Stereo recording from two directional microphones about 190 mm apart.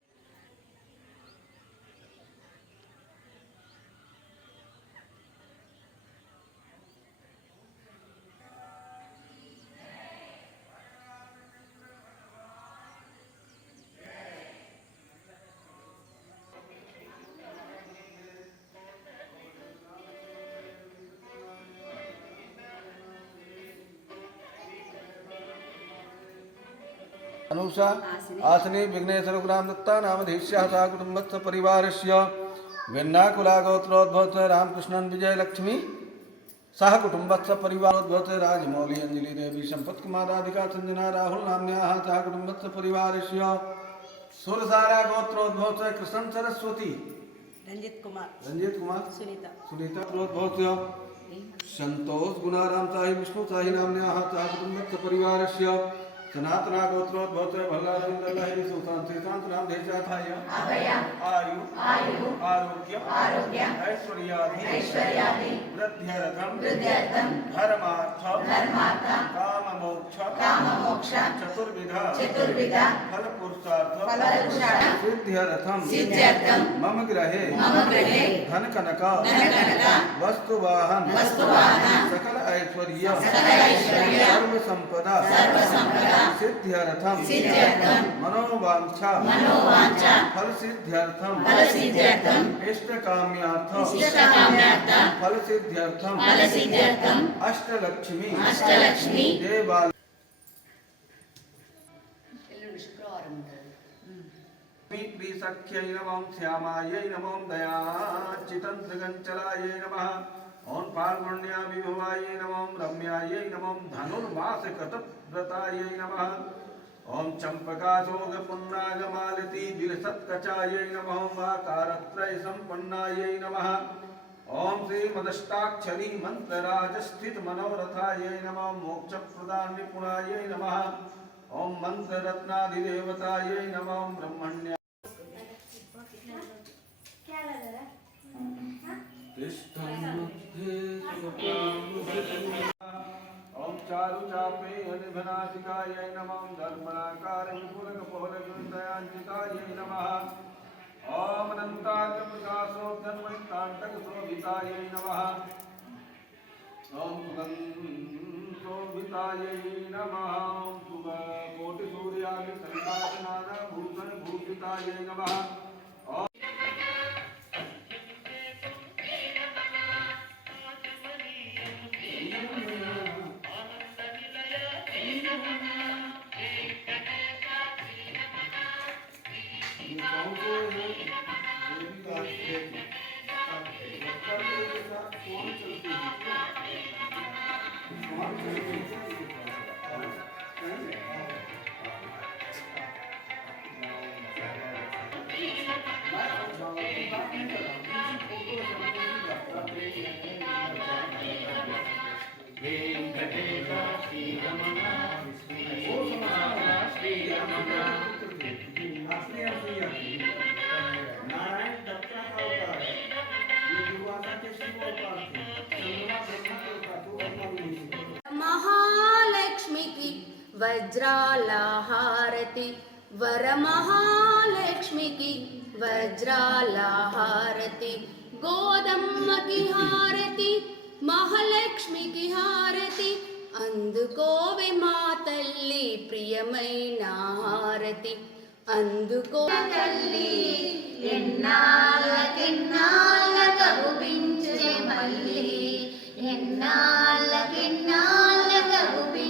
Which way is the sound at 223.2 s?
15° right (ahead or behind).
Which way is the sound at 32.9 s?
35° right (ahead or behind).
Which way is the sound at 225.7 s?
20° right (ahead or behind).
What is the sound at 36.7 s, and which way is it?
Speech, 25° right (ahead or behind).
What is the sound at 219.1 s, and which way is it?
Child singing, 10° right (ahead or behind).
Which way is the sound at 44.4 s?
15° right (ahead or behind).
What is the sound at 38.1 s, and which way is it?
A man's voice, 45° right (ahead or behind).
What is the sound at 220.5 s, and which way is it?
Female singing, 15° right (ahead or behind).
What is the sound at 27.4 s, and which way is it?
Speech, 25° right (ahead or behind).